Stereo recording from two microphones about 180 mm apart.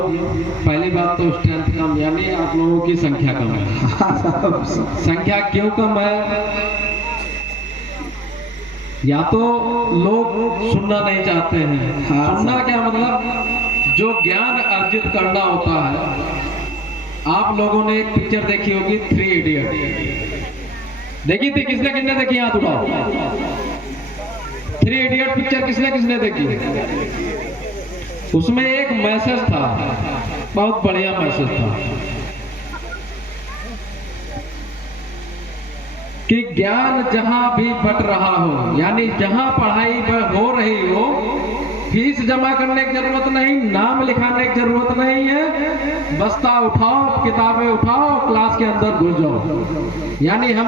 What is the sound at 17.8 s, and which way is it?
A man's voice, 30° left (ahead or behind).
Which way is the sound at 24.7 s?
10° left (ahead or behind).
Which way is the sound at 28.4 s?
10° left (ahead or behind).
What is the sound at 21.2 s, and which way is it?
A man's voice, 10° left (ahead or behind).